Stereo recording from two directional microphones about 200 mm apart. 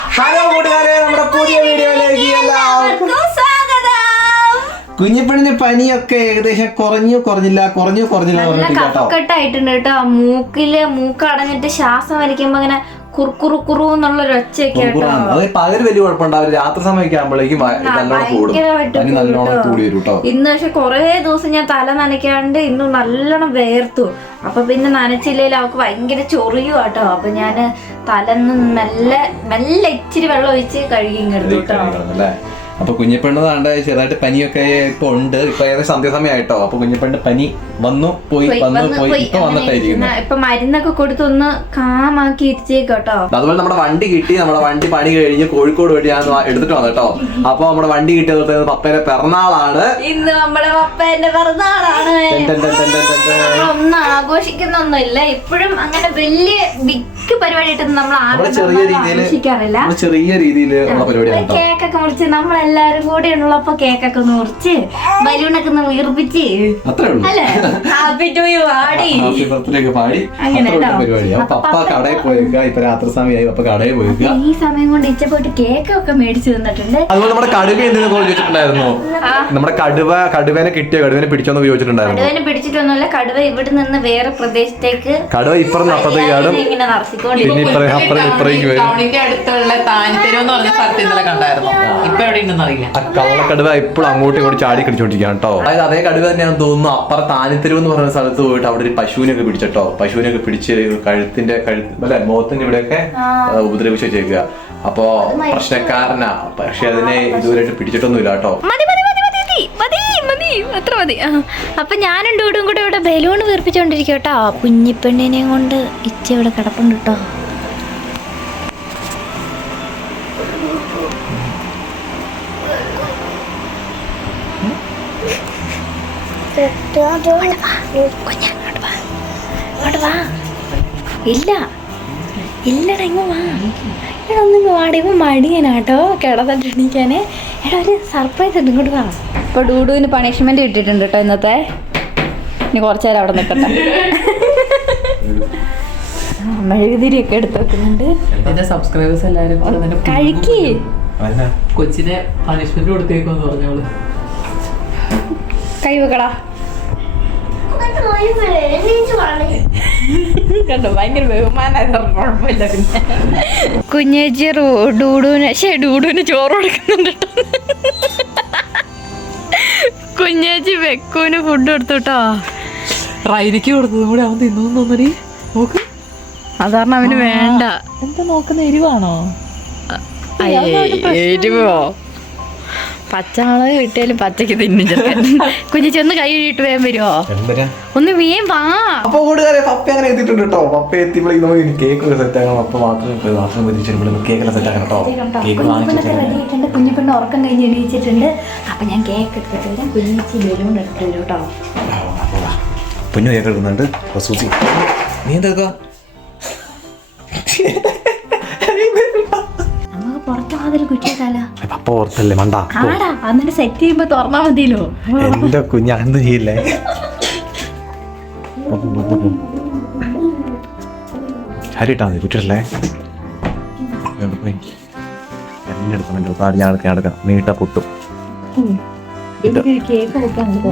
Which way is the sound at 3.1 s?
Centre (ahead or behind).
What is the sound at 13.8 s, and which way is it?
A woman's voice, centre (ahead or behind).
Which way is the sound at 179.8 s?
Centre (ahead or behind).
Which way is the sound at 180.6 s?
5° left (ahead or behind).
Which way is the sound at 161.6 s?
Centre (ahead or behind).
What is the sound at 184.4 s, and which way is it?
Speech, 5° right (ahead or behind).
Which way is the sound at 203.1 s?
10° left (ahead or behind).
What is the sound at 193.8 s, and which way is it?
Speech, 10° right (ahead or behind).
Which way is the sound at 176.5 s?
10° right (ahead or behind).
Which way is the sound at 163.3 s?
20° right (ahead or behind).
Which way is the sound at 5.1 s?
30° left (ahead or behind).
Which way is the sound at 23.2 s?
10° left (ahead or behind).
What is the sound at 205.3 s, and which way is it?
Speech, 50° left (ahead or behind).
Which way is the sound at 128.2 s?
20° right (ahead or behind).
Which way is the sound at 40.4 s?
10° left (ahead or behind).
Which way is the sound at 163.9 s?
Centre (ahead or behind).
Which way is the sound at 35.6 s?
20° left (ahead or behind).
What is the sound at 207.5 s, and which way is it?
Speech, 45° left (ahead or behind).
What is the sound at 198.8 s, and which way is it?
A woman's voice, centre (ahead or behind).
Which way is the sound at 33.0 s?
35° left (ahead or behind).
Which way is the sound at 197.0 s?
10° left (ahead or behind).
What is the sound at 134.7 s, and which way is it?
A woman's voice, 5° left (ahead or behind).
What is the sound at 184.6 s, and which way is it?
A woman's voice, 5° right (ahead or behind).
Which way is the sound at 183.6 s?
20° left (ahead or behind).